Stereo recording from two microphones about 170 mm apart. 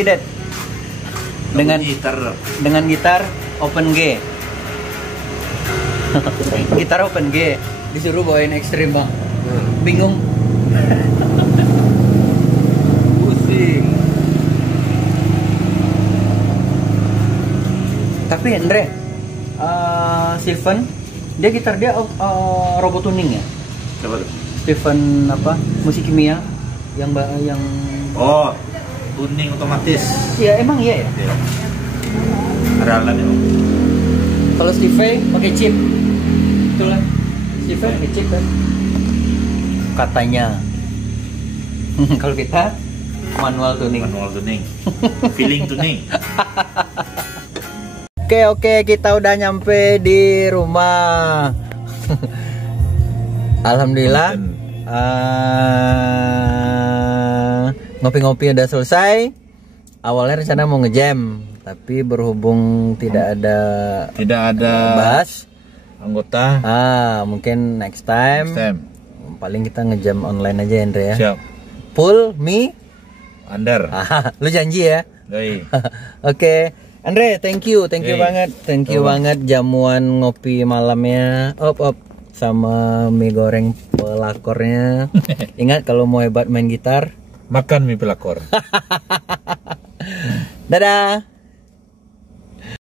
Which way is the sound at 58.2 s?
10° left (ahead or behind).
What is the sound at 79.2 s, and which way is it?
Speech, 35° left (ahead or behind).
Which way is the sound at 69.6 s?
10° left (ahead or behind).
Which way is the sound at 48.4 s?
Centre (ahead or behind).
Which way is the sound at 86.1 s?
45° left (ahead or behind).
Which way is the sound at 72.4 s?
25° left (ahead or behind).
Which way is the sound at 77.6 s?
10° left (ahead or behind).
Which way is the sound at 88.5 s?
35° left (ahead or behind).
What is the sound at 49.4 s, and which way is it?
Speech, 15° left (ahead or behind).